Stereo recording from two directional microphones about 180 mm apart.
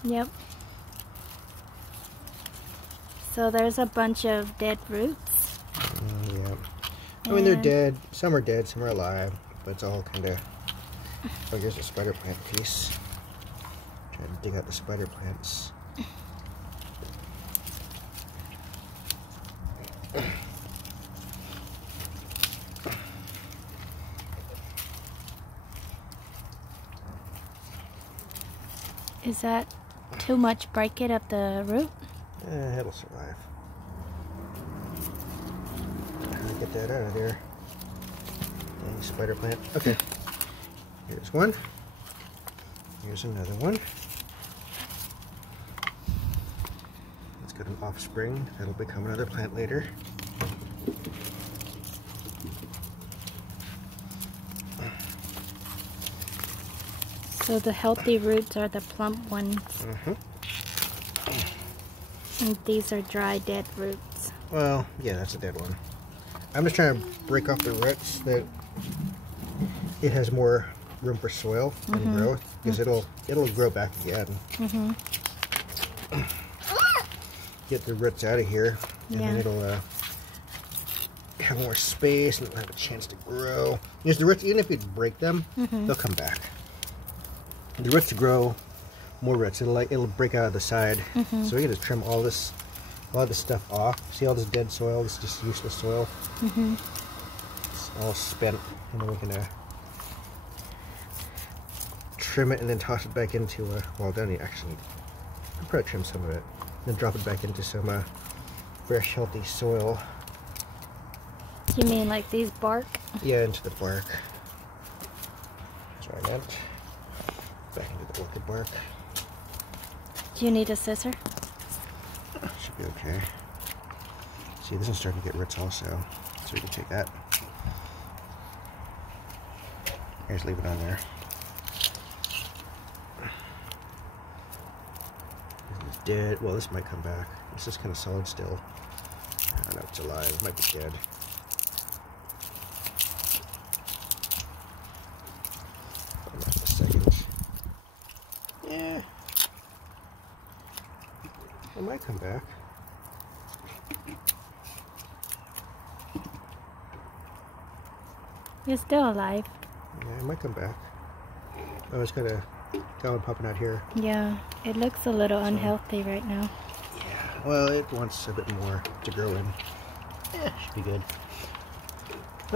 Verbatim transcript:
Yep. So there's a bunch of dead roots. Uh, yeah. I mean, they're dead. Some are dead, some are alive. But it's all kind of... Oh, here's a spider plant piece. Trying to dig out the spider plants. Is that too much break-it of the root? Eh, it'll survive. I'll get that out of there. And spider plant. Okay. Here's one. Here's another one. It's got an offspring. That'll become another plant later. So the healthy roots are the plump ones. Uh-huh. And these are dry, dead roots. Well, yeah, that's a dead one. I'm just trying to break off the roots that it has more room for soil and mm-hmm. growth, because mm-hmm. it'll it'll grow back again. Mm-hmm. Get the roots out of here, and yeah. then it'll uh, have more space and it'll have a chance to grow. Because the roots, even if you break them, mm-hmm. they'll come back. The roots grow more roots. It'll like it'll break out of the side. Mm-hmm. So we can just trim all this, all this stuff off. See all this dead soil? This is just useless soil. Mm-hmm. It's all spent, and then we can uh, trim it and then toss it back into. Uh, well, then you actually I'll probably trim some of it, then drop it back into some uh, fresh, healthy soil. You mean like these bark? Yeah, into the bark. That's what I meant. Back into the orchid bark. Do you need a scissor? Should be okay. See, this is starting to get roots also, so we can take that. I just leave it on there. This is dead. Well, this might come back. This is kind of solid still. I don't know if it's alive. It might be dead. Yeah, it might come back. It's still alive. Yeah, it might come back. Oh, it's got a got one popping out here. Yeah, it looks a little so, unhealthy right now. Yeah, well, it wants a bit more to grow in. Yeah, should be good.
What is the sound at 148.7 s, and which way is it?
Biting, 25° left (ahead or behind).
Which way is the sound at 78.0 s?
15° left (ahead or behind).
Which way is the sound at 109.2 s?
15° left (ahead or behind).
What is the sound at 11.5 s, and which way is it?
Speech, 30° left (ahead or behind).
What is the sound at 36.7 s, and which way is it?
Speech, 20° left (ahead or behind).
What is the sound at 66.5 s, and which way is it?
Speech, 15° left (ahead or behind).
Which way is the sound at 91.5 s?
20° left (ahead or behind).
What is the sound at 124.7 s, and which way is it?
Speech, 35° left (ahead or behind).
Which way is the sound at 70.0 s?
20° left (ahead or behind).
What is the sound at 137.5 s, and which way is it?
Speech, 40° left (ahead or behind).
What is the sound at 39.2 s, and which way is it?
Speech, 20° left (ahead or behind).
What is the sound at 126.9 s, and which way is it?
Speech, 15° left (ahead or behind).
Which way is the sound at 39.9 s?
10° left (ahead or behind).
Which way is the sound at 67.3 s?
25° left (ahead or behind).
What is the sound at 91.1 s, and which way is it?
Speech, centre (ahead or behind).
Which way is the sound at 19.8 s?
30° left (ahead or behind).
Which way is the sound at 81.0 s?
25° left (ahead or behind).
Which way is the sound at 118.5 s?
30° left (ahead or behind).